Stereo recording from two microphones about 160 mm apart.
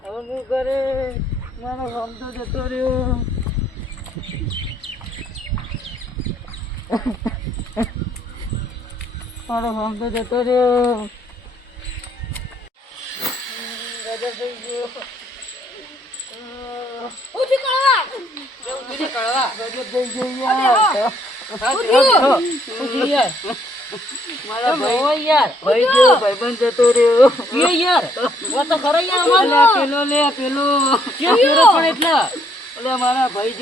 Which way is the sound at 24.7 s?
5° left (ahead or behind).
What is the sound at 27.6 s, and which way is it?
Speech, centre (ahead or behind).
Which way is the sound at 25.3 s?
5° right (ahead or behind).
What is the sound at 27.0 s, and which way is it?
Speech, 15° left (ahead or behind).